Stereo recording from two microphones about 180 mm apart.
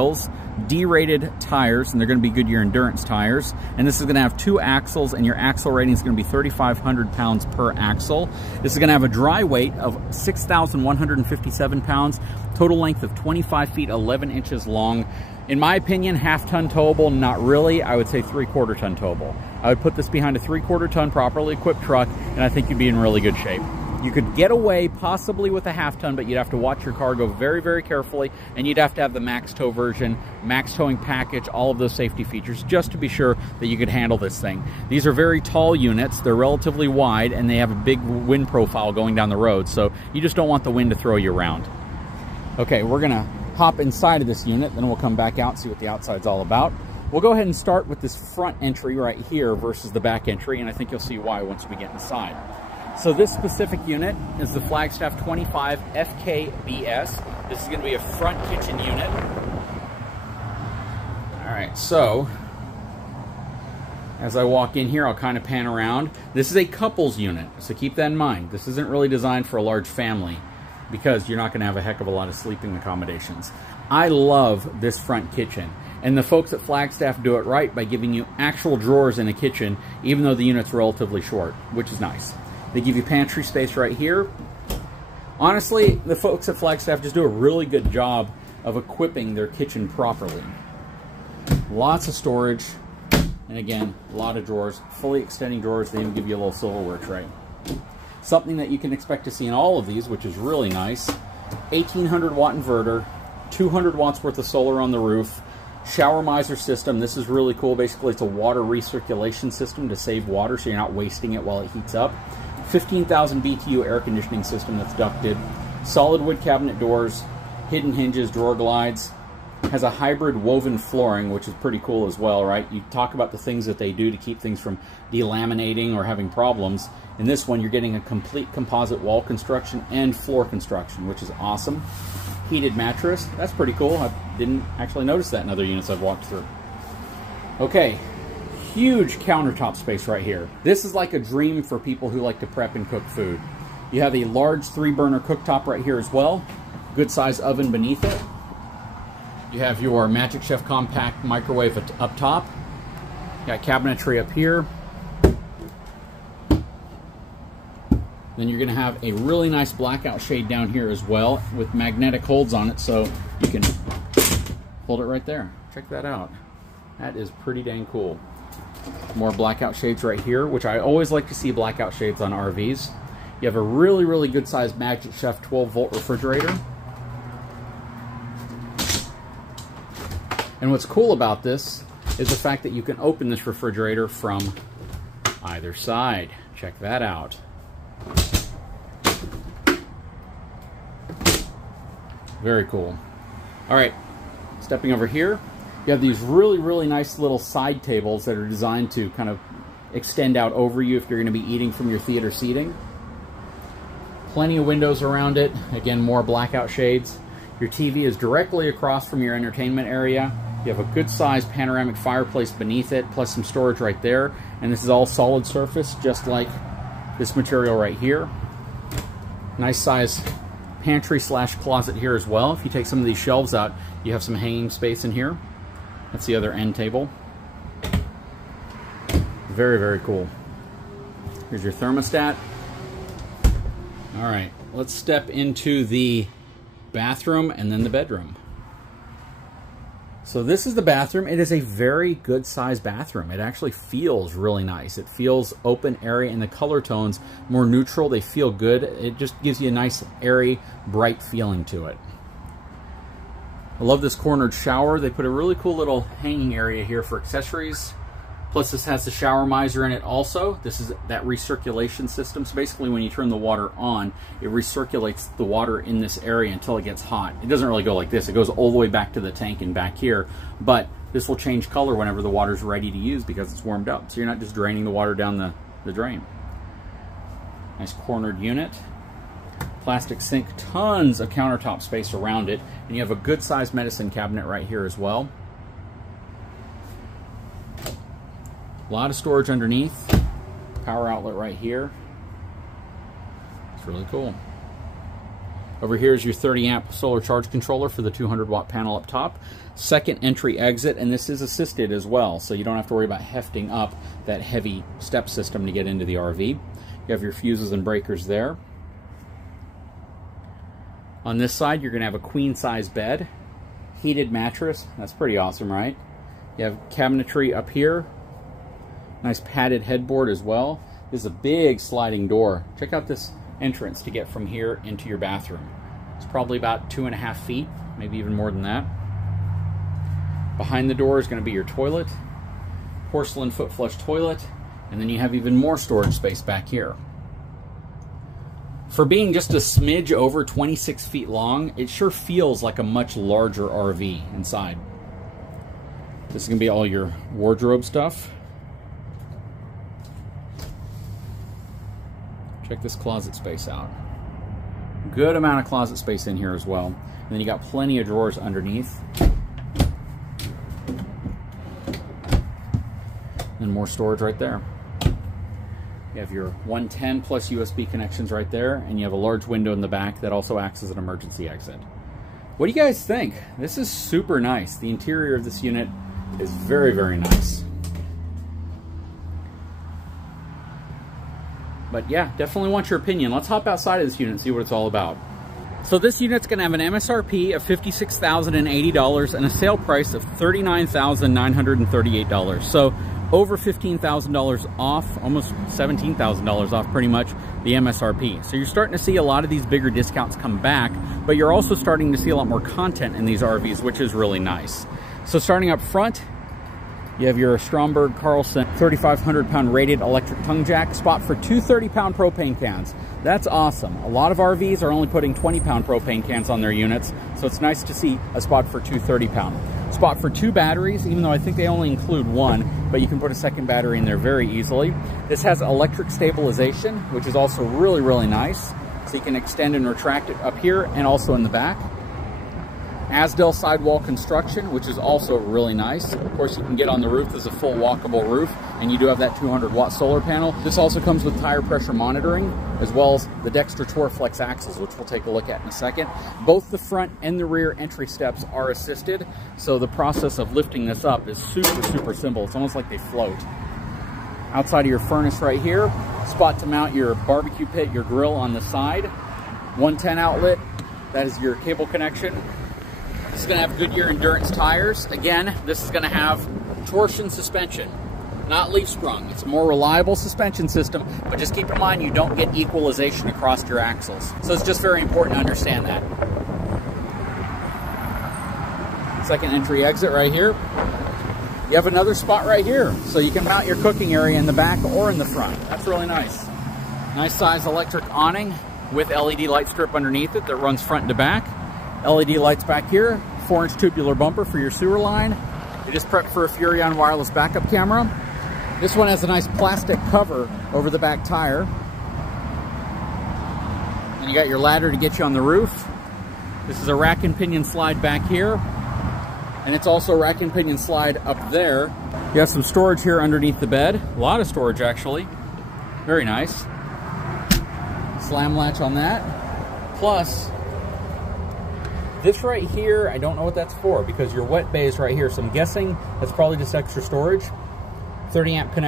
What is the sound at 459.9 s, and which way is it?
Speech, 15° left (ahead or behind).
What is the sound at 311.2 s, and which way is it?
Speech, centre (ahead or behind).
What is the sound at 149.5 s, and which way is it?
Speech, 25° right (ahead or behind).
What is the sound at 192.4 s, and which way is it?
Speech, 35° right (ahead or behind).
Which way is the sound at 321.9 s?
20° left (ahead or behind).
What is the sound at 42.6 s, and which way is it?
Speech, 10° left (ahead or behind).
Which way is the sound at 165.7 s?
10° left (ahead or behind).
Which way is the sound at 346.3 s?
30° right (ahead or behind).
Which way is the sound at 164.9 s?
30° left (ahead or behind).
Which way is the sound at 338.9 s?
30° right (ahead or behind).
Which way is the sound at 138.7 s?
10° right (ahead or behind).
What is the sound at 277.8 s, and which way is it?
Speech, 5° right (ahead or behind).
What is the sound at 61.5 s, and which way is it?
Speech, centre (ahead or behind).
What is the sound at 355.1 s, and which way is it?
Speech, 10° right (ahead or behind).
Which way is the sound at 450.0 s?
5° left (ahead or behind).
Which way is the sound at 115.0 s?
20° right (ahead or behind).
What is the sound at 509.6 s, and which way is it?
Speech, 25° left (ahead or behind).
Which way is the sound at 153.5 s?
Centre (ahead or behind).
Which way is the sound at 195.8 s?
25° left (ahead or behind).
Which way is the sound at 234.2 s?
30° right (ahead or behind).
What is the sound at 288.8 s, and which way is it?
Speech, 30° right (ahead or behind).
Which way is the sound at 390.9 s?
10° right (ahead or behind).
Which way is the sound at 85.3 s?
15° right (ahead or behind).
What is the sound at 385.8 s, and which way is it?
Speech, 10° right (ahead or behind).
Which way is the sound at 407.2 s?
15° right (ahead or behind).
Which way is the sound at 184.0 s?
Centre (ahead or behind).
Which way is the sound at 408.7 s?
15° left (ahead or behind).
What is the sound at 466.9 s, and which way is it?
Speech, 30° right (ahead or behind).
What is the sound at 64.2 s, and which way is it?
Speech, 15° right (ahead or behind).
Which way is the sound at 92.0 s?
20° right (ahead or behind).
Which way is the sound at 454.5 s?
10° left (ahead or behind).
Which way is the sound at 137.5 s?
20° right (ahead or behind).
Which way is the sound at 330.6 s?
5° left (ahead or behind).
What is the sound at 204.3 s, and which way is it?
Speech, 25° left (ahead or behind).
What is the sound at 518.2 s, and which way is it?
Speech, 15° left (ahead or behind).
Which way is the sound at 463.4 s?
25° left (ahead or behind).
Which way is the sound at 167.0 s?
25° left (ahead or behind).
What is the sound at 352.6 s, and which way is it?
Speech, 30° right (ahead or behind).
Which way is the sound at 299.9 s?
30° right (ahead or behind).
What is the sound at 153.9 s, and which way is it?
Speech, 15° left (ahead or behind).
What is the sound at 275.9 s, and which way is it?
Speech, 10° right (ahead or behind).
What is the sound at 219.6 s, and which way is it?
Speech, 25° right (ahead or behind).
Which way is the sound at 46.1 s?
15° left (ahead or behind).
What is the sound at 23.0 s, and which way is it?
Speech, 5° left (ahead or behind).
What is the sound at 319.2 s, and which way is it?
Speech, 15° left (ahead or behind).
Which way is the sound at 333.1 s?
5° left (ahead or behind).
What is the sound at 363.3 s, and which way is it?
Speech, 20° right (ahead or behind).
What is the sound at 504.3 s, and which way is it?
Speech, 20° left (ahead or behind).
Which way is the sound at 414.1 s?
15° left (ahead or behind).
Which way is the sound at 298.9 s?
15° right (ahead or behind).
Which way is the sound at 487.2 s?
25° left (ahead or behind).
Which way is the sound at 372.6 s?
Centre (ahead or behind).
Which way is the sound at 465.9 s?
5° right (ahead or behind).